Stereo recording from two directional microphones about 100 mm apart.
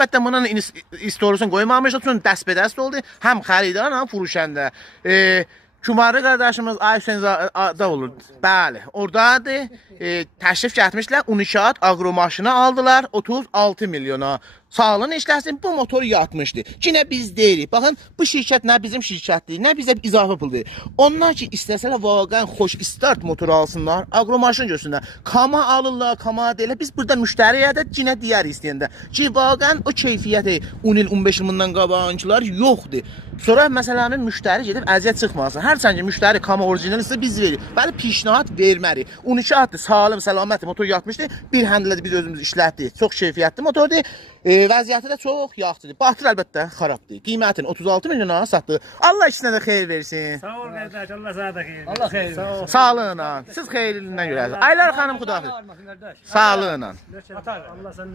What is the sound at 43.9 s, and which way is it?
Speech, 55° right (ahead or behind).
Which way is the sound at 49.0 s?
30° right (ahead or behind).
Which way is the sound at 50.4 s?
15° right (ahead or behind).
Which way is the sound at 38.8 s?
50° right (ahead or behind).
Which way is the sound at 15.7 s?
60° right (ahead or behind).